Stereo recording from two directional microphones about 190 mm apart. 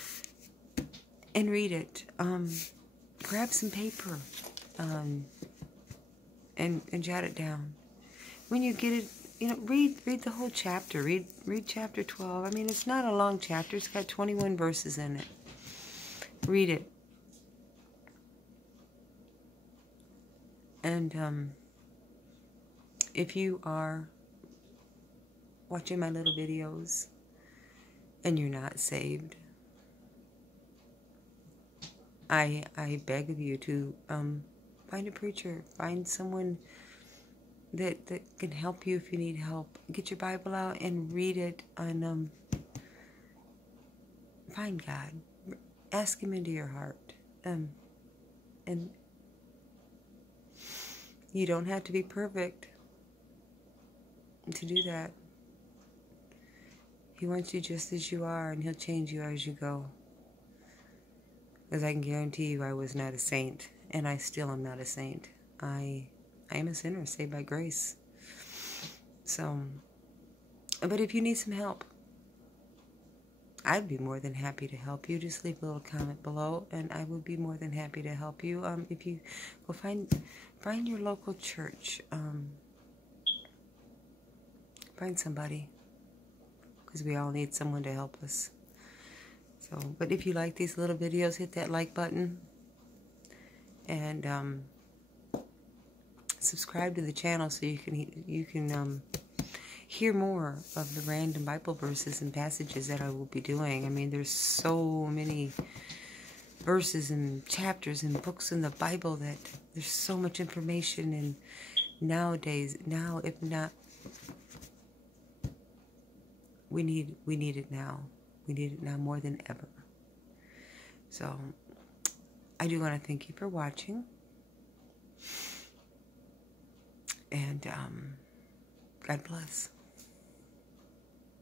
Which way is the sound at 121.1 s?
Centre (ahead or behind).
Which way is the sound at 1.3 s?
Centre (ahead or behind).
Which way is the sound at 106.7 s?
Centre (ahead or behind).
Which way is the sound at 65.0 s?
10° right (ahead or behind).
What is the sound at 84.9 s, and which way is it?
Speech, 10° right (ahead or behind).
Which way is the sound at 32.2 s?
10° right (ahead or behind).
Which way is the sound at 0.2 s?
55° left (ahead or behind).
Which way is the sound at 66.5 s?
5° right (ahead or behind).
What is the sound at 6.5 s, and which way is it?
Speech, centre (ahead or behind).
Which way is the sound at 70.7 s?
5° right (ahead or behind).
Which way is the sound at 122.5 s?
Centre (ahead or behind).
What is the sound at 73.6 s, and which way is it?
Speech, 5° right (ahead or behind).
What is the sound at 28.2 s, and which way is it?
Speech, 5° right (ahead or behind).